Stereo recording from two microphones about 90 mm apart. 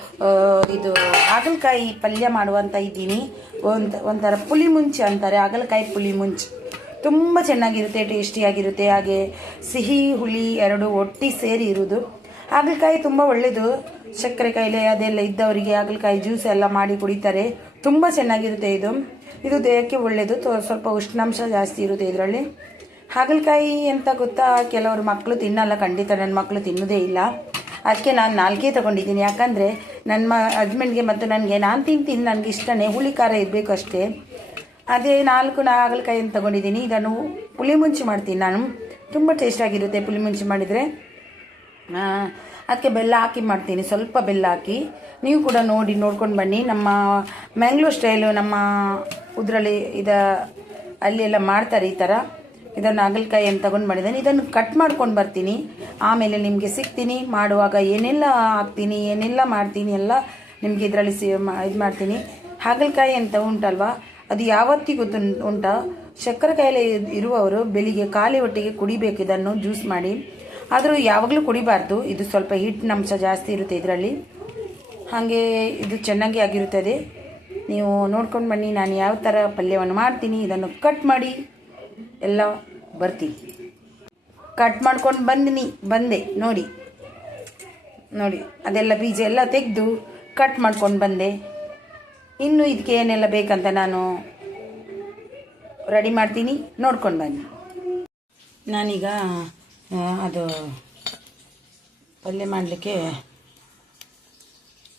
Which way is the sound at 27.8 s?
10° right (ahead or behind).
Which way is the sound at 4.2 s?
30° right (ahead or behind).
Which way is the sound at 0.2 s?
45° right (ahead or behind).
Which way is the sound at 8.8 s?
25° right (ahead or behind).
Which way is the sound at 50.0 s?
5° right (ahead or behind).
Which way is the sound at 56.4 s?
20° right (ahead or behind).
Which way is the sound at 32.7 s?
10° right (ahead or behind).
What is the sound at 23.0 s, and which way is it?
A woman's voice, 25° right (ahead or behind).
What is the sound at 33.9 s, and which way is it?
A woman's voice, 15° right (ahead or behind).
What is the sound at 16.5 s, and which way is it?
A woman's voice, 20° right (ahead or behind).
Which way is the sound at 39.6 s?
10° right (ahead or behind).